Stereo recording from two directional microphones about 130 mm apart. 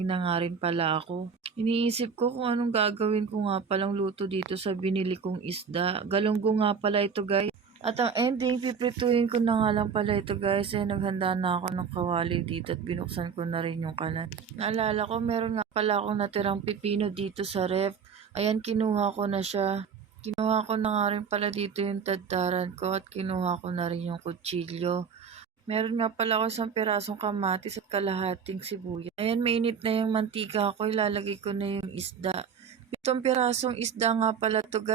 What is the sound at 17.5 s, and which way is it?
Speech, 50° right (ahead or behind).